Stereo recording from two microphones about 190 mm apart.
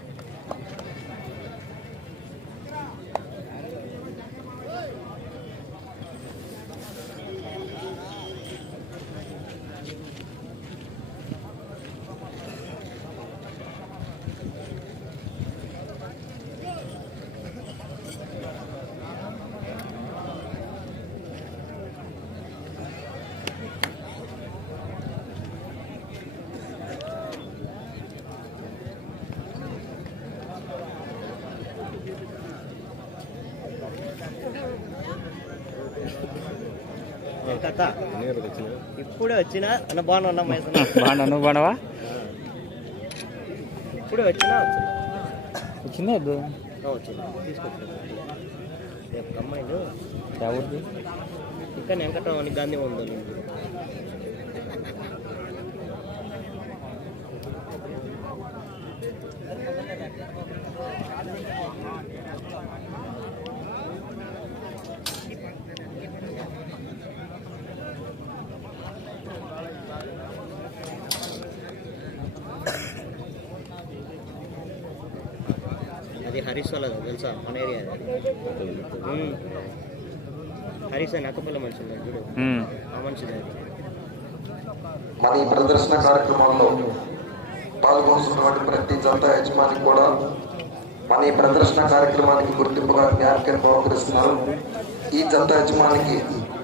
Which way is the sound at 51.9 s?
60° left (ahead or behind).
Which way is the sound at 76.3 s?
65° left (ahead or behind).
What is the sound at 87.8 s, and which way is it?
A man's voice, 65° right (ahead or behind).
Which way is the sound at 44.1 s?
65° left (ahead or behind).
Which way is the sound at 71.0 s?
20° left (ahead or behind).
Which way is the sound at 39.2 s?
55° left (ahead or behind).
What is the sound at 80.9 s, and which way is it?
Speech, 65° left (ahead or behind).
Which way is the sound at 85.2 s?
60° right (ahead or behind).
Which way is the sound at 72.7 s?
15° left (ahead or behind).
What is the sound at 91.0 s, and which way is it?
A man's voice, 60° right (ahead or behind).